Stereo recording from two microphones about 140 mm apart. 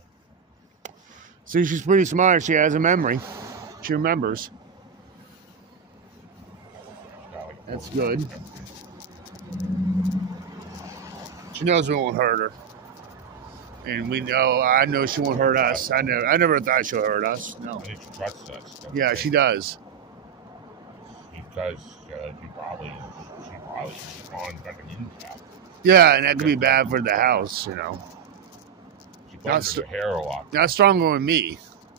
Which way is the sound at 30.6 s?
90° right.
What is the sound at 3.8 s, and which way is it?
Speech, 90° right.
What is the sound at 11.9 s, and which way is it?
Speech, 90° right.